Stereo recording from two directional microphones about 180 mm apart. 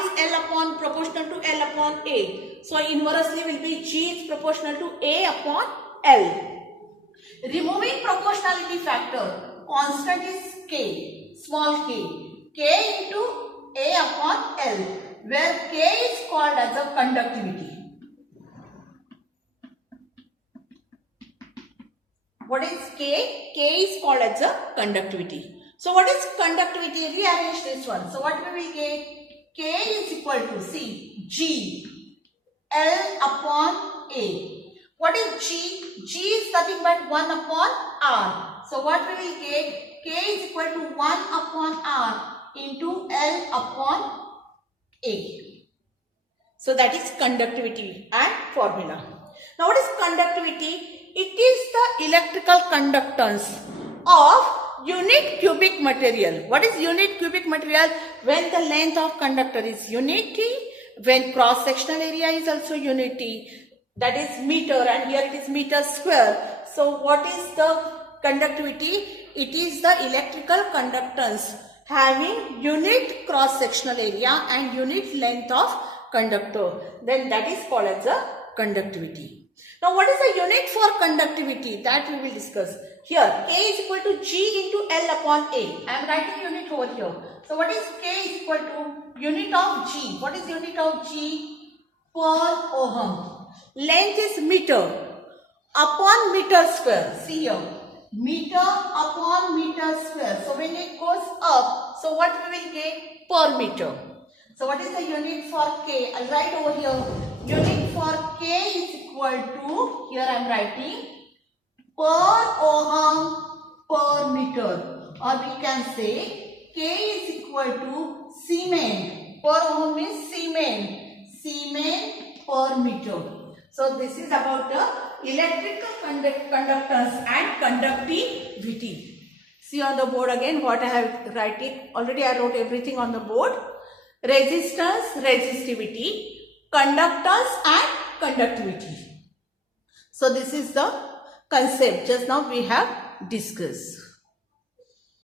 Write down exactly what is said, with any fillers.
L upon proportional to L upon A. So inversely will be G is proportional to A upon L. Removing proportionality factor, constant is K, small k, K into A upon L, where K is called as a conductivity. What is K? K is called as a conductivity. So what is conductivity? Rearrange this one. So what we will get? K is equal to, see, G, L upon A. What is G? G is nothing but one upon R. So what we will get? K is equal to one upon R into L upon A. So that is conductivity and formula. Now what is conductivity? It is the electrical conductance of unit cubic material. What is unit cubic material? When the length of conductor is unity, when cross sectional area is also unity, that is meter, and here it is meter square. So what is the conductivity? It is the electrical conductance having unit cross sectional area and unit length of conductor. Then that is called as a conductivity. Now what is the unit for conductivity? That we will discuss. Here K is equal to G into L upon A. I am writing unit over here. So what is K is equal to unit of G? What is unit of G? Per ohm. Length is meter upon meter square. See here, meter upon meter square. So when it goes up, so what we will get? Per meter. So what is the unit for K? I'll write over here. Unit for K is equal to, here I am writing, per ohm per meter, or we can say K is equal to Siemens. Per ohm means Siemens. Siemens per meter. So this is about the electrical conduct conductance and conductivity. See on the board again what I have writing. Already I wrote everything on the board. Resistance, resistivity, conductance and conductivity. So this is the concept just now we have discussed.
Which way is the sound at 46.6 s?
30° right (ahead or behind).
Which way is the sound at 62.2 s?
5° right (ahead or behind).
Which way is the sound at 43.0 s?
5° left (ahead or behind).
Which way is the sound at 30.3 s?
5° left (ahead or behind).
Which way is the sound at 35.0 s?
Centre (ahead or behind).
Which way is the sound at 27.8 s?
5° left (ahead or behind).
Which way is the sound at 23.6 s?
25° right (ahead or behind).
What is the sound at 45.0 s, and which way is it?
A woman's voice, centre (ahead or behind).